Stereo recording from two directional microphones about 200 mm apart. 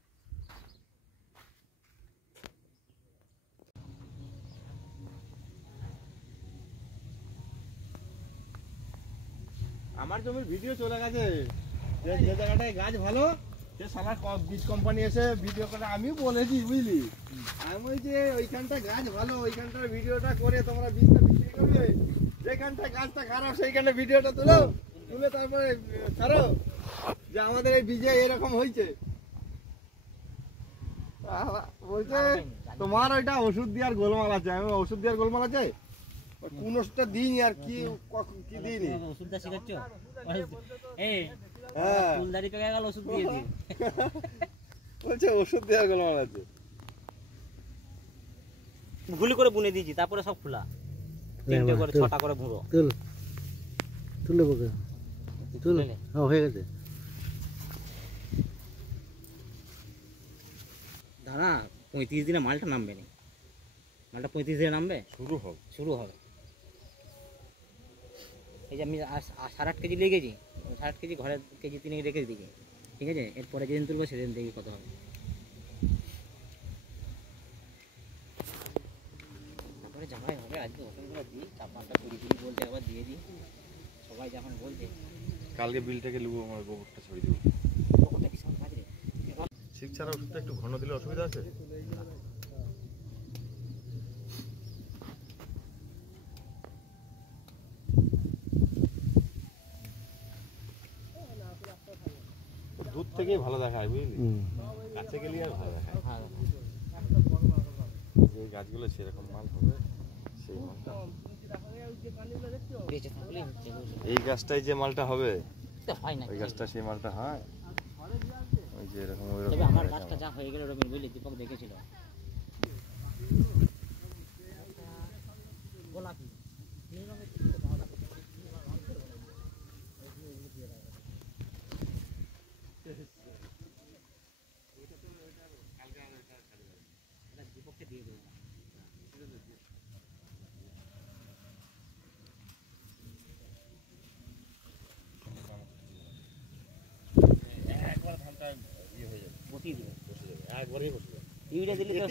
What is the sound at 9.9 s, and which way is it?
Speech, 30° left (ahead or behind).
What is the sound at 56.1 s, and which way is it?
Speech, 5° right (ahead or behind).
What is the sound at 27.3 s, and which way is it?
Speech, 55° left (ahead or behind).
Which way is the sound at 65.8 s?
50° right (ahead or behind).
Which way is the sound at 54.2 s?
10° right (ahead or behind).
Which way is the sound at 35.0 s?
30° left (ahead or behind).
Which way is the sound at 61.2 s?
60° right (ahead or behind).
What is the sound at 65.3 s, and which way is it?
Speech, 35° right (ahead or behind).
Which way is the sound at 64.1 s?
55° right (ahead or behind).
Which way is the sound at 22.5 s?
55° left (ahead or behind).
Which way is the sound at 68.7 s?
45° right (ahead or behind).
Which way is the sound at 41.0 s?
50° left (ahead or behind).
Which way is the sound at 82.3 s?
20° left (ahead or behind).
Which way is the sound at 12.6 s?
50° left (ahead or behind).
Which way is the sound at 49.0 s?
35° right (ahead or behind).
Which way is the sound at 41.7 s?
35° left (ahead or behind).